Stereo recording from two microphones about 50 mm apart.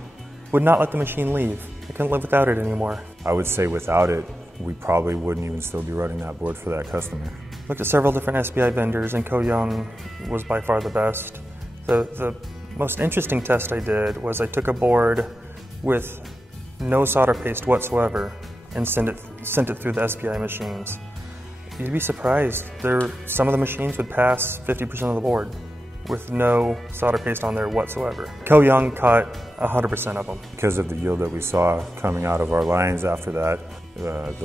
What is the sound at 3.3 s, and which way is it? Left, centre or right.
Speech, right.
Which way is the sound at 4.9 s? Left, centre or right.
Right.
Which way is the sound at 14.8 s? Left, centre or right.
Right.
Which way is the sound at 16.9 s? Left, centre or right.
Right.